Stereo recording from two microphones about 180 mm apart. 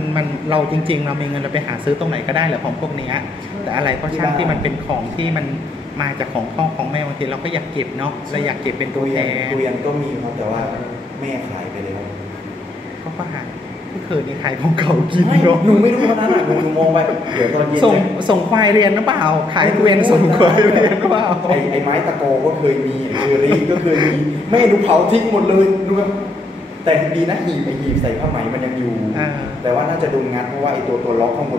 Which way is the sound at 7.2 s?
30° right (ahead or behind).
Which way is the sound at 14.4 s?
25° right (ahead or behind).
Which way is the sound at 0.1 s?
30° right (ahead or behind).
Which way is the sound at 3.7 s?
25° right (ahead or behind).